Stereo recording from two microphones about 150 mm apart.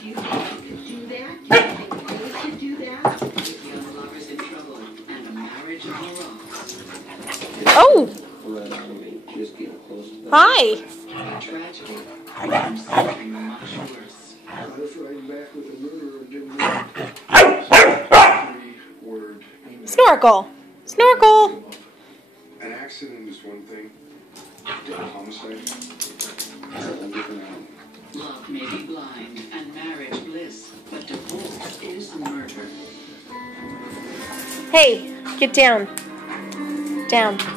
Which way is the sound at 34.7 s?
10° left (ahead or behind).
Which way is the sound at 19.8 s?
Centre (ahead or behind).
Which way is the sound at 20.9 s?
Centre (ahead or behind).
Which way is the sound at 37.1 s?
10° left (ahead or behind).